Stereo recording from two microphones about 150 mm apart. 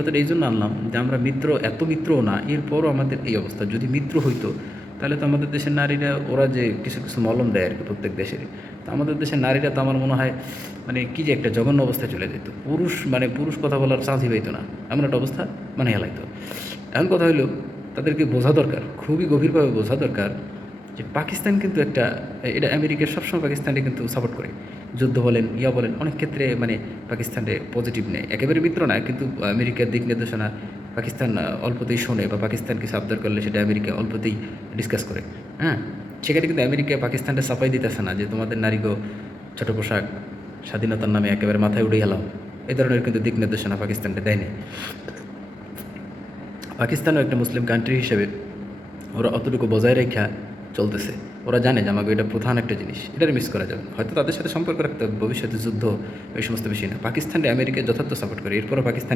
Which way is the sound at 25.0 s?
25° right (ahead or behind).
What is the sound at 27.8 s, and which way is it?
A man's voice, 10° left (ahead or behind).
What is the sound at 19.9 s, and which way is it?
A man's voice, 20° right (ahead or behind).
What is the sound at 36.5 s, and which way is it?
Speech, 25° right (ahead or behind).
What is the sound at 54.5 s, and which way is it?
A man's voice, 10° right (ahead or behind).